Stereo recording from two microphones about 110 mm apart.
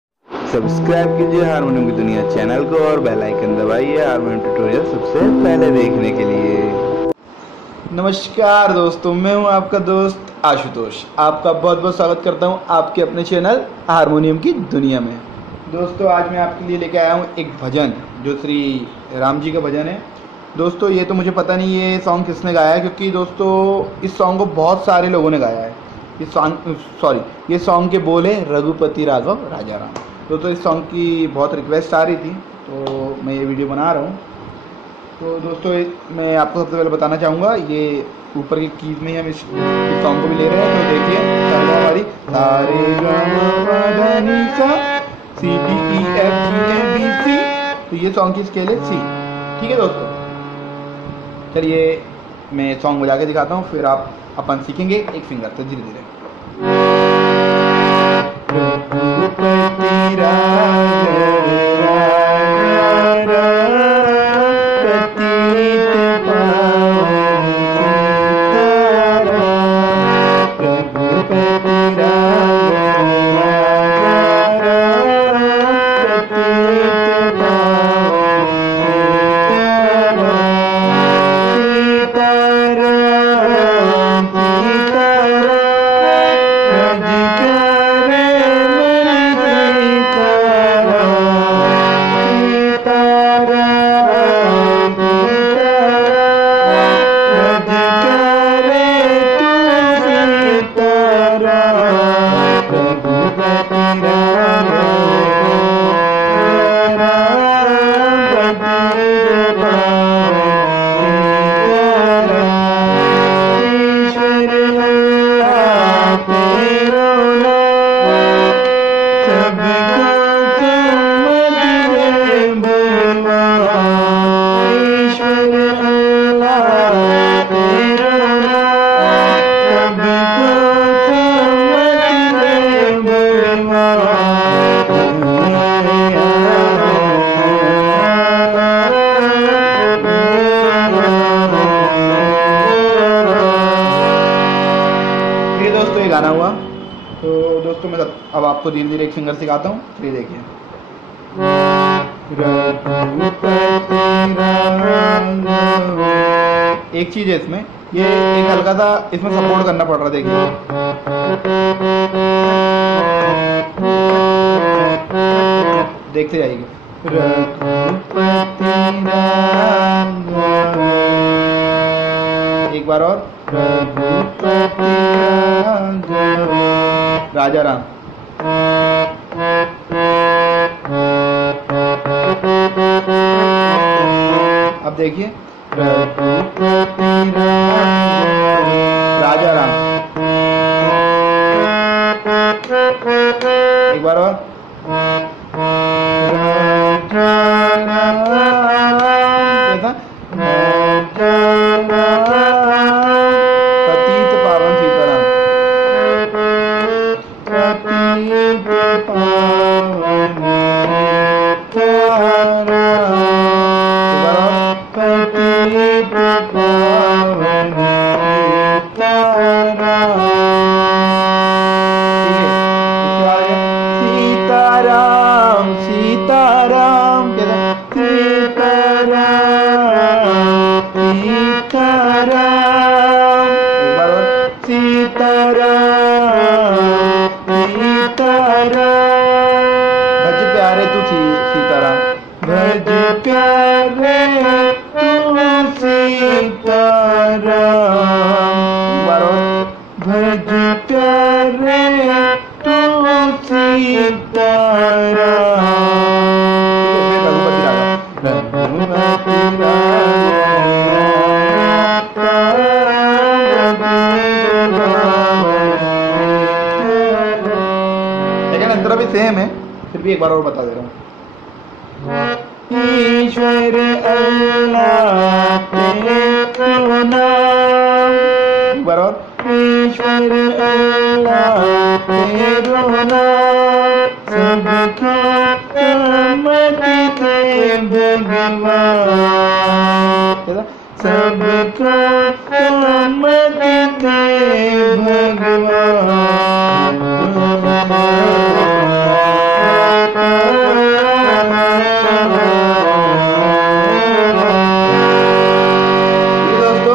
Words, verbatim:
Subscribe कीजिए harmonium की दुनिया चैनल को और बेल आइकन दबाइए हारमोनियम ट्यूटोरियल सबसे पहले देखने के लिए। नमस्कार दोस्तों, मैं हूं आपका दोस्त आशुतोष। आपका बहुत बहुत स्वागत करता हूं आपके अपने चैनल हारमोनियम की दुनिया में। दोस्तों आज मैं आपके लिए लेके आया हूं एक भजन जो श्री राम जी का भजन है। दोस्तों ये तो मुझे पता नहीं ये सॉन्ग किसने गाया है, क्योंकि दोस्तों इस सॉन्ग को बहुत सारे लोगों ने गाया है। इस सॉन्ग सॉरी ये सॉन्ग के बोले रघुपति राघव राजा राम। दोस्तों इस सॉन्ग की बहुत रिक्वेस्ट आ रही थी तो मैं ये वीडियो बना रहा हूँ। तो दोस्तों मैं आपको सबसे पहले बताना चाहूँगा, ये ऊपर की कीज में हम इस, इस सॉन्ग को भी ले रहे हैं। तो देखिए हमारी सारे नी सा C D E F G A B C, तो ये सॉन्ग की स्केल है सी। ठीक है दोस्तों, चलिए मैं सॉन्ग बजा के दिखाता हूँ, फिर आप अपन सीखेंगे एक फिंगर से धीरे धीरे। दोस्तों ये गाना हुआ। तो दोस्तों मैं अब आपको धीरे धीरे एक फिंगर सिखाता हूँ, फिर देखिए। एक चीज है इसमें, ये एक हल्का सा इसमें सपोर्ट करना पड़ रहा है। देखिए देखते जाइए। एक बार और, राजा राम। अब देखिए राजा राम। एक बार और, पतित पावन सीताराम। पतित पावन पतित पावन सीताराम सीताराम सीताराम सीताराम सीताराम। भज प्यारे तू सीताराम, भज प्यारे तू सीताराम, भज प्यारे तू सीताराम। भी सेम है, फिर भी एक बार और बता दे रहा हूँ। ईश्वर अल्लाह तेरा नाम, एक बार और, ईश्वर अल्लाह तेरा नाम, सबको सम्मति दे भगवान, सबको सम्मति दे भगवान।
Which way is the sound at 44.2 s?
5° right (ahead or behind).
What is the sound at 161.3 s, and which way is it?
Music, 15° right (ahead or behind).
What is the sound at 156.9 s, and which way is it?
Speech, 70° right (ahead or behind).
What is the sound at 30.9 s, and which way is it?
Speech, 35° right (ahead or behind).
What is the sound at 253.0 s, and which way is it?
Music, 5° right (ahead or behind).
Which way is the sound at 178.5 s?
30° right (ahead or behind).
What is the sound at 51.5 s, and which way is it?
Speech, 60° right (ahead or behind).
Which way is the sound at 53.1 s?
35° right (ahead or behind).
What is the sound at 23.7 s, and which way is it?
A man's voice, 45° right (ahead or behind).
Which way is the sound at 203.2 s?
10° right (ahead or behind).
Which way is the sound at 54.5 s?
50° right (ahead or behind).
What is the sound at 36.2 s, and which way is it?
A man's voice, 45° right (ahead or behind).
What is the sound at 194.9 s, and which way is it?
Music, 30° right (ahead or behind).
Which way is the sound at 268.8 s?
25° right (ahead or behind).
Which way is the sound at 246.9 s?
75° right (ahead or behind).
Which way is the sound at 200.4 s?
25° right (ahead or behind).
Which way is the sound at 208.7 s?
15° right (ahead or behind).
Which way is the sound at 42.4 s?
30° right (ahead or behind).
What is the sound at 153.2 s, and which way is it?
Music, 15° right (ahead or behind).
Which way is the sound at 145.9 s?
45° right (ahead or behind).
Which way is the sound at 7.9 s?
45° right (ahead or behind).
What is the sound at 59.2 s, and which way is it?
Music, 15° right (ahead or behind).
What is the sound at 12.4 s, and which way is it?
A man's voice, 35° right (ahead or behind).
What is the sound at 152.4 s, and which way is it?
Music, 35° right (ahead or behind).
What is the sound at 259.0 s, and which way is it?
Music, 15° right (ahead or behind).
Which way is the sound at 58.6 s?
35° right (ahead or behind).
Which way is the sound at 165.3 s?
15° right (ahead or behind).